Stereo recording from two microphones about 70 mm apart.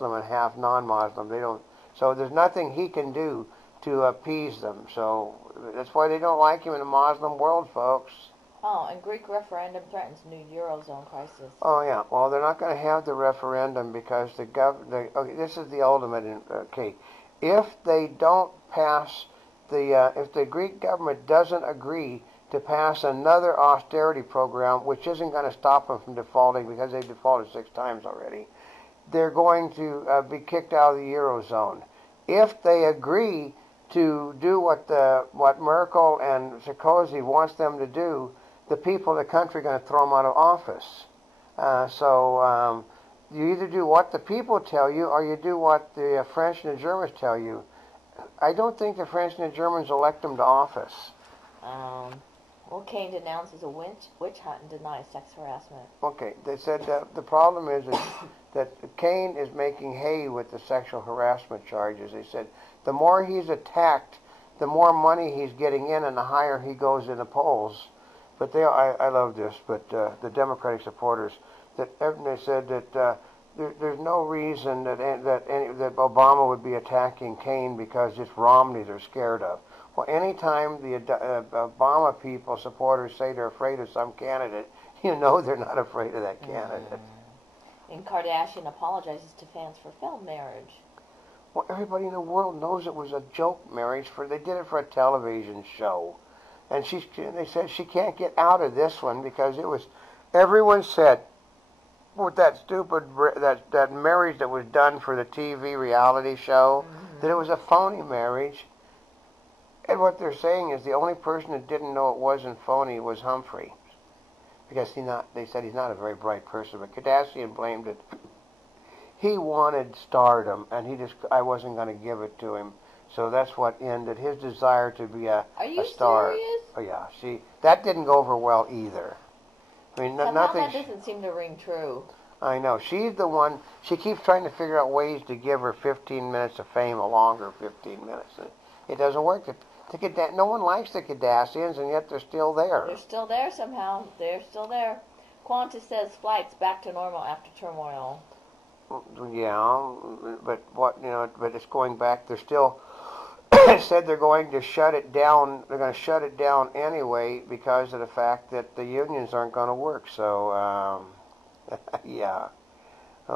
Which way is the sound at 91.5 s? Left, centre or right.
Centre.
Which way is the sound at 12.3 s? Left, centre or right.
Right.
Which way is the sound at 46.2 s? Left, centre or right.
Centre.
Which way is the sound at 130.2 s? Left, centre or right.
Right.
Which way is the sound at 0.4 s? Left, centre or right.
Centre.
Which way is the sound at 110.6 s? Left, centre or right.
Right.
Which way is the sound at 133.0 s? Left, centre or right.
Right.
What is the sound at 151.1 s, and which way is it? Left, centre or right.
Speech, right.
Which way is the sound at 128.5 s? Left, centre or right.
Centre.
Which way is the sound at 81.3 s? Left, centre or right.
Centre.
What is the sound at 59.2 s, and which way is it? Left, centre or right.
Speech, centre.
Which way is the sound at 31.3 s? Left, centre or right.
Centre.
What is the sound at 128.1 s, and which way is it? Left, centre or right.
Speech, centre.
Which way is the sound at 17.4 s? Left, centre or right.
Right.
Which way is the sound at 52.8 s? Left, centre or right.
Centre.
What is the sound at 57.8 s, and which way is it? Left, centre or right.
Speech, centre.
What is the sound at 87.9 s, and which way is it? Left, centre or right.
Speech, left.